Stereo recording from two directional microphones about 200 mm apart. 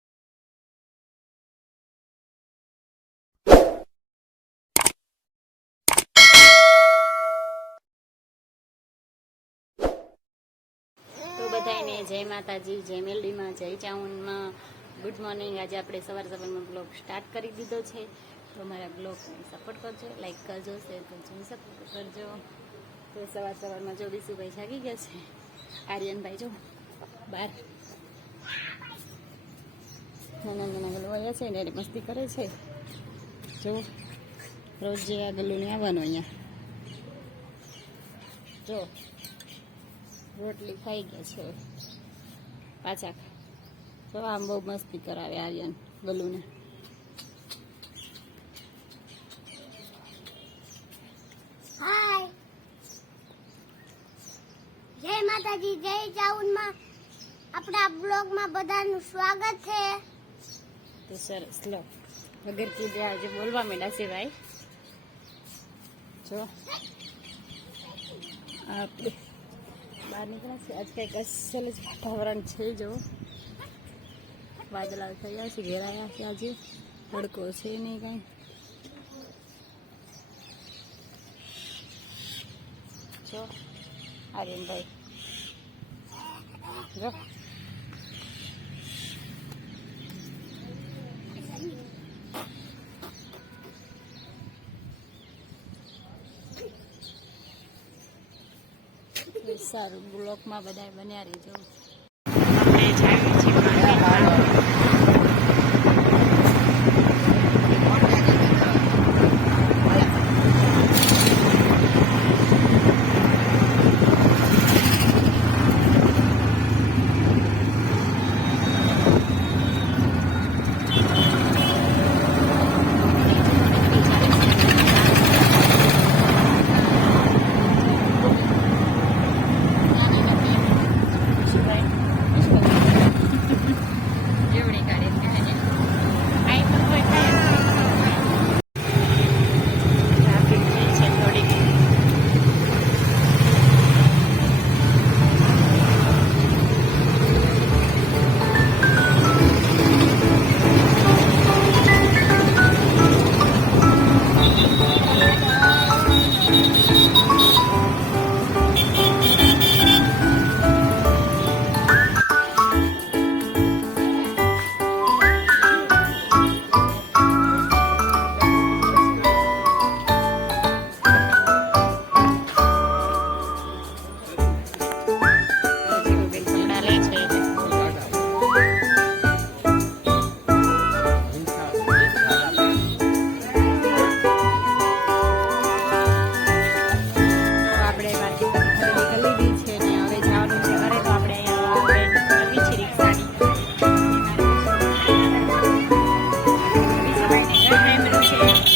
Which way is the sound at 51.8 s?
20° left (ahead or behind).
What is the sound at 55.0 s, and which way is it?
Child singing, centre (ahead or behind).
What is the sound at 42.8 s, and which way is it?
Speech, 25° left (ahead or behind).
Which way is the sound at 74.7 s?
15° left (ahead or behind).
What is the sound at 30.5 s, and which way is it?
Speech, 25° left (ahead or behind).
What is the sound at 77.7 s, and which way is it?
A woman's voice, 25° left (ahead or behind).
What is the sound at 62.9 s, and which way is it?
A child's voice, 10° left (ahead or behind).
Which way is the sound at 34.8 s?
30° left (ahead or behind).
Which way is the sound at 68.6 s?
40° left (ahead or behind).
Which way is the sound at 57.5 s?
Centre (ahead or behind).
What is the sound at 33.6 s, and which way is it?
Speech, 35° left (ahead or behind).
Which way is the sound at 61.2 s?
35° left (ahead or behind).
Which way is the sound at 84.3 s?
10° left (ahead or behind).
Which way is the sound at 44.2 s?
20° left (ahead or behind).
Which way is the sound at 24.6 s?
Centre (ahead or behind).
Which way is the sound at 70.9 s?
30° left (ahead or behind).